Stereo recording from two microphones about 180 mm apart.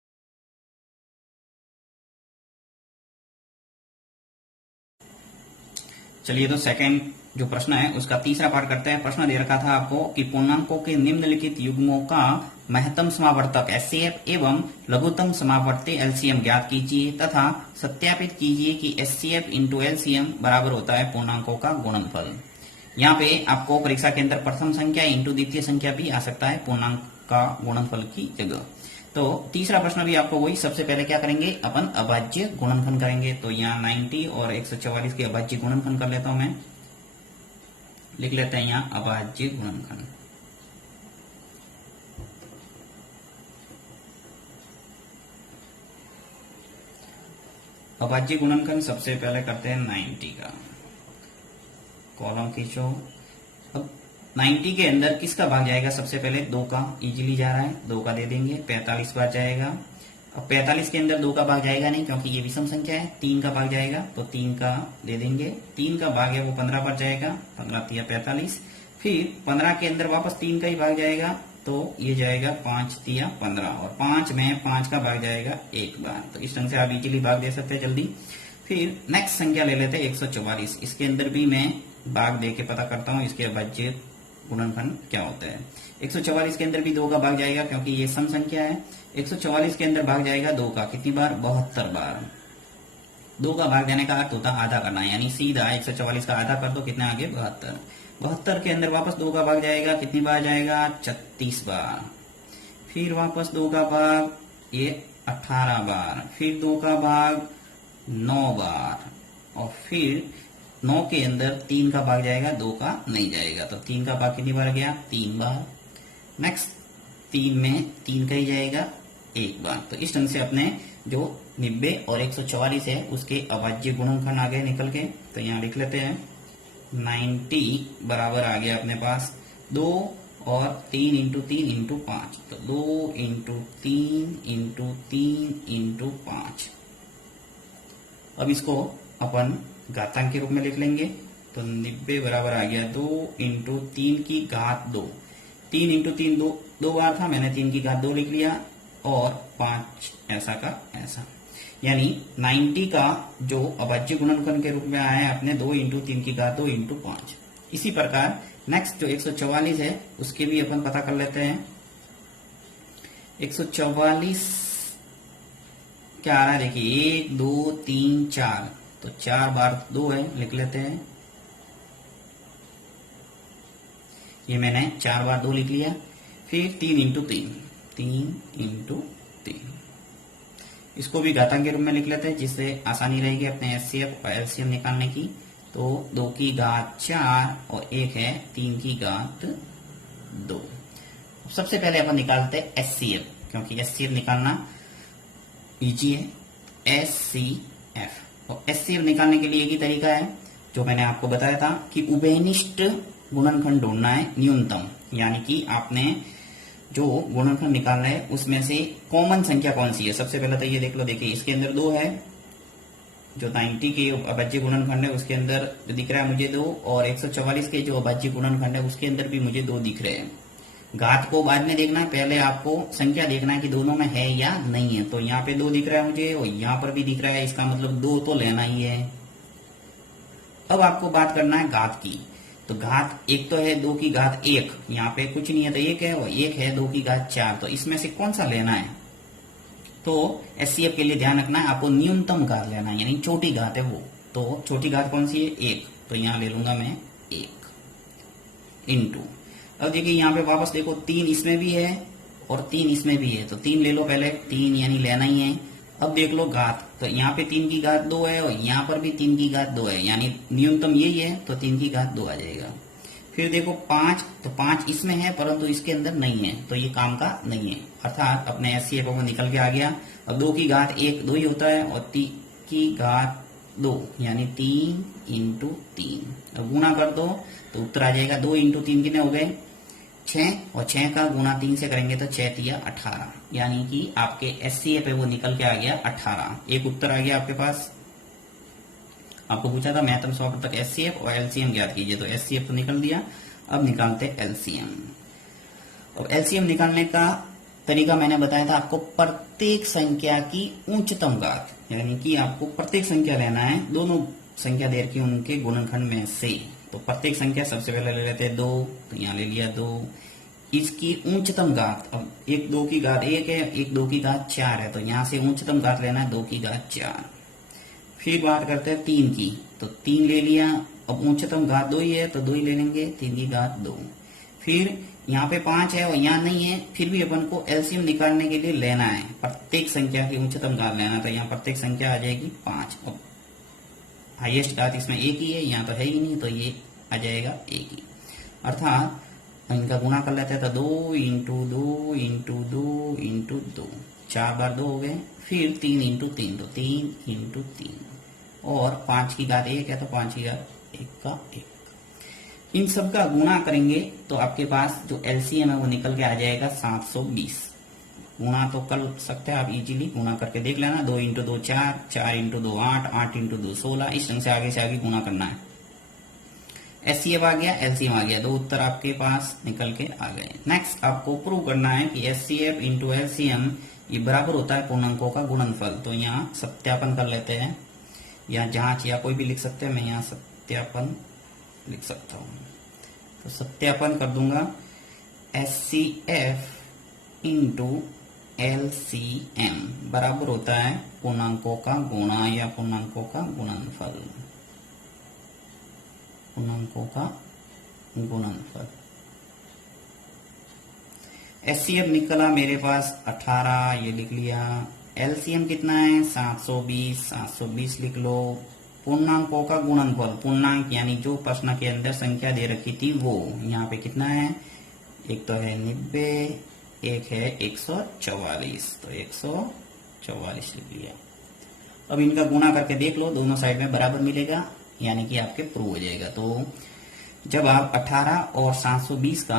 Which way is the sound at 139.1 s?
55° left (ahead or behind).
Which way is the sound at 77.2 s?
55° left (ahead or behind).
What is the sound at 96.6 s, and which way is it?
Speech, 60° left (ahead or behind).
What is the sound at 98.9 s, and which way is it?
Speech, 60° left (ahead or behind).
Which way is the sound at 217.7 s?
50° left (ahead or behind).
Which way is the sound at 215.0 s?
50° left (ahead or behind).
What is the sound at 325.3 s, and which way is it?
Speech, 50° left (ahead or behind).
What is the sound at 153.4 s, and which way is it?
A man's voice, 50° left (ahead or behind).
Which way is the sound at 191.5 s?
50° left (ahead or behind).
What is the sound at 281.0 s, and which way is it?
Speech, 55° left (ahead or behind).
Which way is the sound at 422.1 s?
40° left (ahead or behind).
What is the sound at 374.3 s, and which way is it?
A man's voice, 50° left (ahead or behind).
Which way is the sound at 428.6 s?
50° left (ahead or behind).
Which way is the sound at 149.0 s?
55° left (ahead or behind).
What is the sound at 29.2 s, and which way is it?
A man's voice, 55° left (ahead or behind).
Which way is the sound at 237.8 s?
55° left (ahead or behind).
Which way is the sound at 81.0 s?
60° left (ahead or behind).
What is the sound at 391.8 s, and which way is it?
Speech, 50° left (ahead or behind).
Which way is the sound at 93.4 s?
60° left (ahead or behind).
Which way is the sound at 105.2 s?
55° left (ahead or behind).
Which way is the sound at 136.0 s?
55° left (ahead or behind).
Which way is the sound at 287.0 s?
55° left (ahead or behind).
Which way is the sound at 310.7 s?
50° left (ahead or behind).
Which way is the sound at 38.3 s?
60° left (ahead or behind).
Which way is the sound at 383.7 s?
45° left (ahead or behind).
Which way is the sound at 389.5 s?
50° left (ahead or behind).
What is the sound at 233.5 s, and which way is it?
Speech, 50° left (ahead or behind).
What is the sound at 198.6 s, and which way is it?
A woman's voice, 55° left (ahead or behind).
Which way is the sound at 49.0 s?
60° left (ahead or behind).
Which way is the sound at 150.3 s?
55° left (ahead or behind).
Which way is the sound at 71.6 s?
55° left (ahead or behind).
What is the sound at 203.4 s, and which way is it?
Speech, 50° left (ahead or behind).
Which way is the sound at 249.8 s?
50° left (ahead or behind).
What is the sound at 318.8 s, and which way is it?
Speech, 50° left (ahead or behind).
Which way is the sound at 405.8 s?
50° left (ahead or behind).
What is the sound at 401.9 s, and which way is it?
Speech, 50° left (ahead or behind).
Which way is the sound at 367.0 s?
45° left (ahead or behind).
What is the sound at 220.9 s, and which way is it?
Speech, 50° left (ahead or behind).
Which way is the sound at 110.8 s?
55° left (ahead or behind).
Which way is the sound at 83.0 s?
55° left (ahead or behind).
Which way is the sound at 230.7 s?
55° left (ahead or behind).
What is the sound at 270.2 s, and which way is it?
Speech, 55° left (ahead or behind).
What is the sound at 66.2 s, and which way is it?
A man's voice, 55° left (ahead or behind).